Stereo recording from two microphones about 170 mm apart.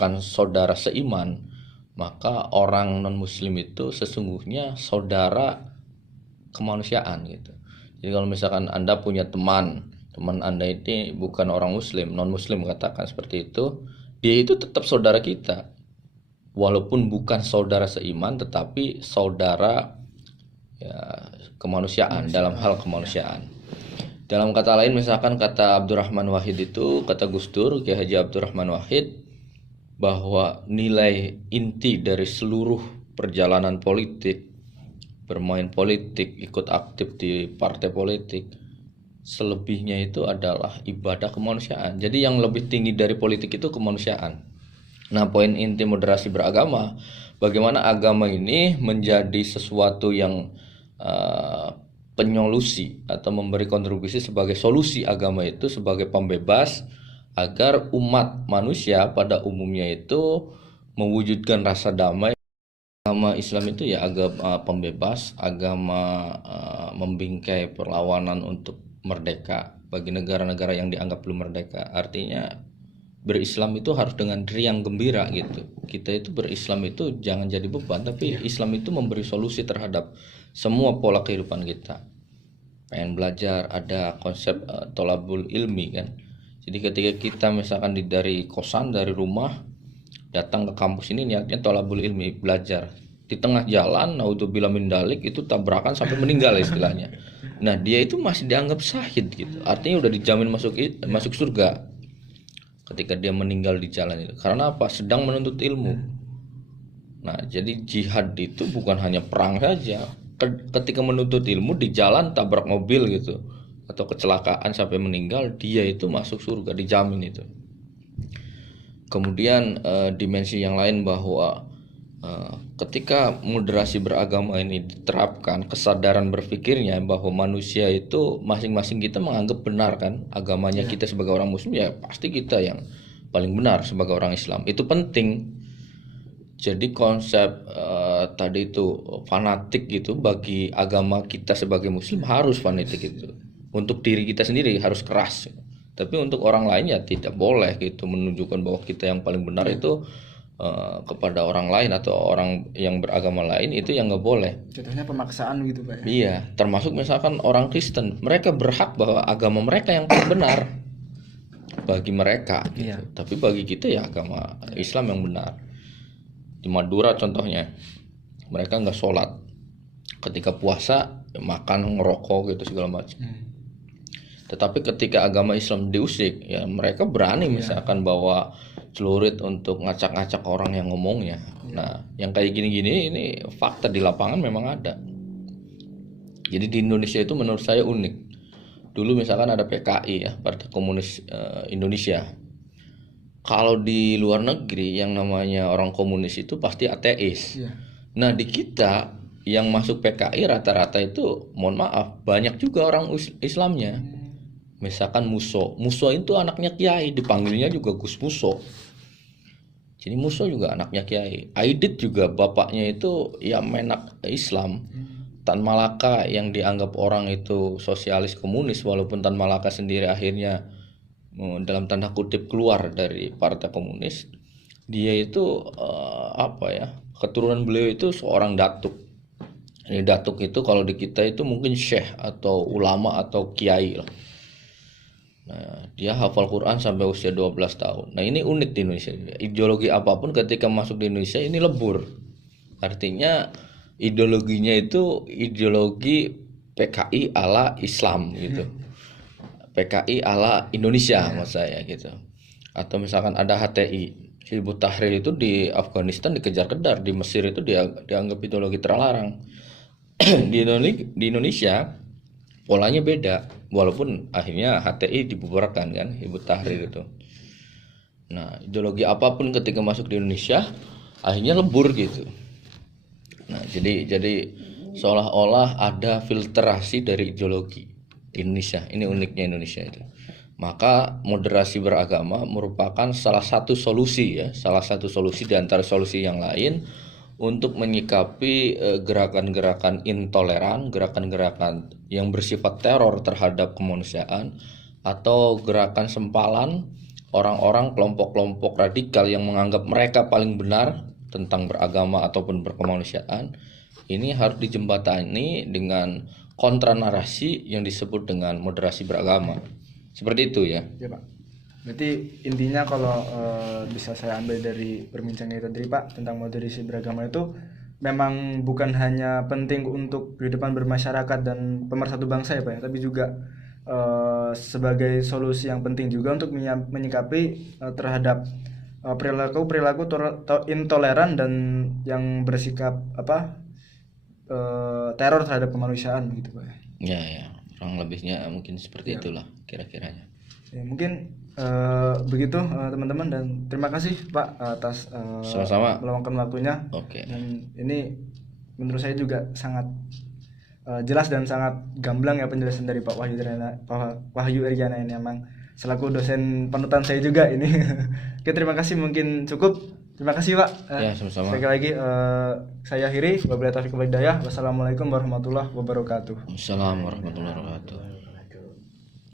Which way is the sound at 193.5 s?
45° right (ahead or behind).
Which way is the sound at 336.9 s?
45° right (ahead or behind).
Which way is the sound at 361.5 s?
10° right (ahead or behind).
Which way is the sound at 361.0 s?
45° right (ahead or behind).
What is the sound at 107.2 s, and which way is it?
Speech, 45° right (ahead or behind).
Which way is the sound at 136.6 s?
45° right (ahead or behind).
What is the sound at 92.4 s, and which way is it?
A man's voice, 40° right (ahead or behind).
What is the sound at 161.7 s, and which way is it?
Speech, 40° right (ahead or behind).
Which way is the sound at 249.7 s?
45° right (ahead or behind).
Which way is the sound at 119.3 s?
45° right (ahead or behind).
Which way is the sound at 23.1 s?
40° right (ahead or behind).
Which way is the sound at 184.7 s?
50° right (ahead or behind).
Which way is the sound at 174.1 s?
40° right (ahead or behind).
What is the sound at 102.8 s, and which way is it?
Speech, 45° right (ahead or behind).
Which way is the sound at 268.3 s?
50° right (ahead or behind).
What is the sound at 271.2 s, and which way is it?
A man's voice, 30° right (ahead or behind).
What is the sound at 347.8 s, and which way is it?
A man's voice, 15° right (ahead or behind).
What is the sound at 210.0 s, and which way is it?
Speech, 45° right (ahead or behind).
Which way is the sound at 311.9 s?
10° right (ahead or behind).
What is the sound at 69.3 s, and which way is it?
A man's voice, 40° right (ahead or behind).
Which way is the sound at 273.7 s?
45° right (ahead or behind).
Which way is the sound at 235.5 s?
45° right (ahead or behind).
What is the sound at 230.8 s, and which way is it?
Speech, 45° right (ahead or behind).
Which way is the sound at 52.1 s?
35° right (ahead or behind).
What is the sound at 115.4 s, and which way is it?
Speech, 45° right (ahead or behind).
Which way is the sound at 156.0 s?
45° right (ahead or behind).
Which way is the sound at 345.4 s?
45° right (ahead or behind).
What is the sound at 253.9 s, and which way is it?
Speech, 45° right (ahead or behind).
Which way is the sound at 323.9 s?
15° right (ahead or behind).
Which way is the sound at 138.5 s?
45° right (ahead or behind).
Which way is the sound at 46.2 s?
35° right (ahead or behind).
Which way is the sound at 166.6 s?
45° right (ahead or behind).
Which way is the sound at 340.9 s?
10° right (ahead or behind).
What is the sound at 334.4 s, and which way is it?
Speech, 15° right (ahead or behind).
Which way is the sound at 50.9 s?
40° right (ahead or behind).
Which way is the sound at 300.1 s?
50° right (ahead or behind).